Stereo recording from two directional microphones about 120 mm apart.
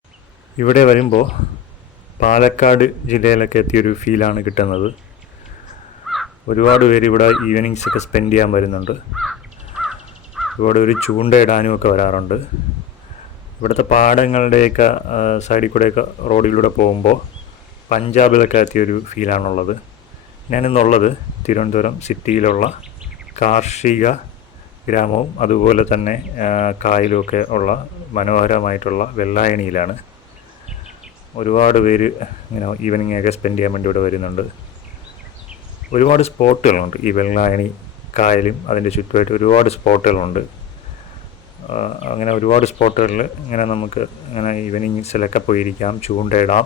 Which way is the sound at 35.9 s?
70° left (ahead or behind).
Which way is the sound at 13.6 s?
70° left (ahead or behind).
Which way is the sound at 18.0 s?
80° left.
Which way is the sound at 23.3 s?
90° left.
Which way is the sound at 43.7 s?
60° left (ahead or behind).